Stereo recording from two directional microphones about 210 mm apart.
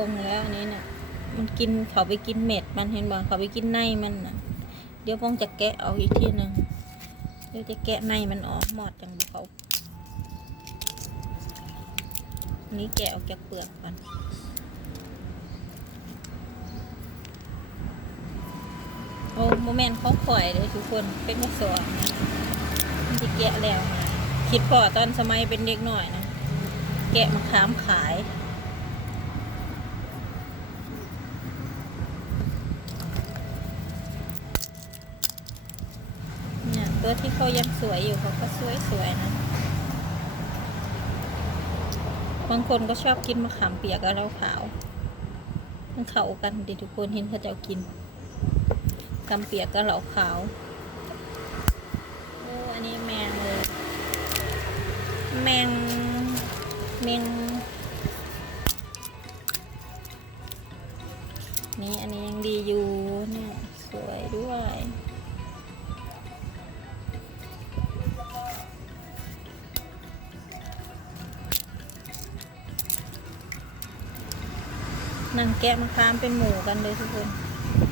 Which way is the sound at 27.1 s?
30° right (ahead or behind).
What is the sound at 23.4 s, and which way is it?
Speech, 30° right (ahead or behind).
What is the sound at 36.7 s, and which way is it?
Speech, 30° right (ahead or behind).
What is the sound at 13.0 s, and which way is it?
Speech, 35° right (ahead or behind).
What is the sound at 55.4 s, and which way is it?
Speech, 35° right (ahead or behind).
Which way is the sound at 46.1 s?
30° right (ahead or behind).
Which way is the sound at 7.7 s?
30° right (ahead or behind).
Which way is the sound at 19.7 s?
25° right (ahead or behind).